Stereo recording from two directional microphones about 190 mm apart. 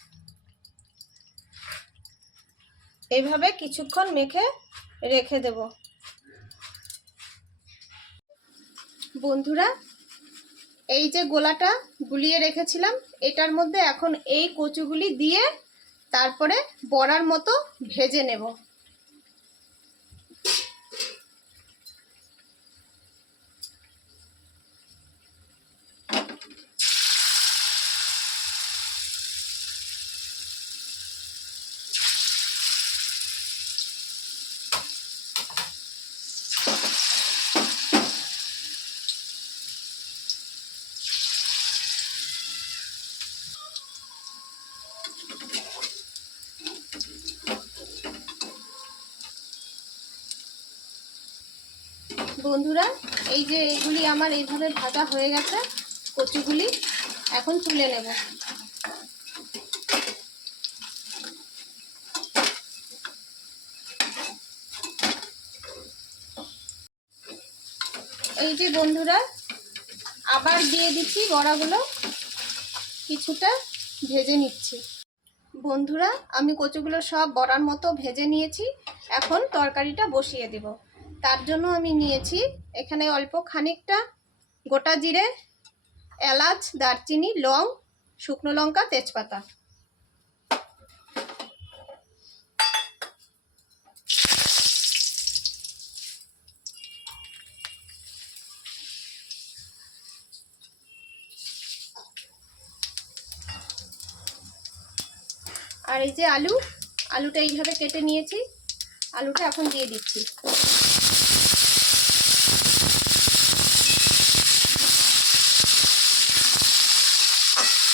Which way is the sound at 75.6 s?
20° right (ahead or behind).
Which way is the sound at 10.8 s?
20° right (ahead or behind).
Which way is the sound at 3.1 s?
20° right (ahead or behind).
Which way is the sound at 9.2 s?
20° right (ahead or behind).